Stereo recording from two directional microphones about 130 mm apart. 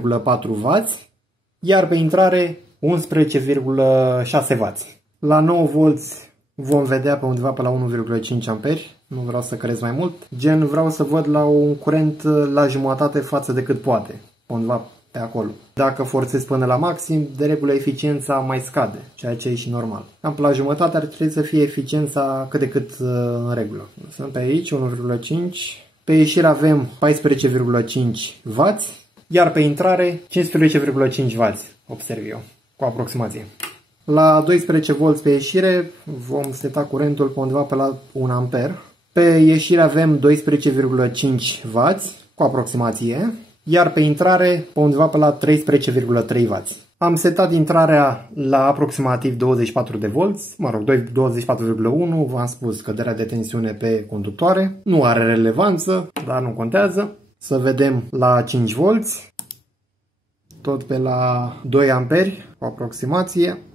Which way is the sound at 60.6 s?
30° right (ahead or behind).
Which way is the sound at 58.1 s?
25° right (ahead or behind).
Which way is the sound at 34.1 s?
30° right (ahead or behind).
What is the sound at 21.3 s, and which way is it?
Speech, 30° right (ahead or behind).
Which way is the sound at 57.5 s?
35° right (ahead or behind).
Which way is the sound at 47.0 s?
20° right (ahead or behind).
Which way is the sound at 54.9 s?
40° right (ahead or behind).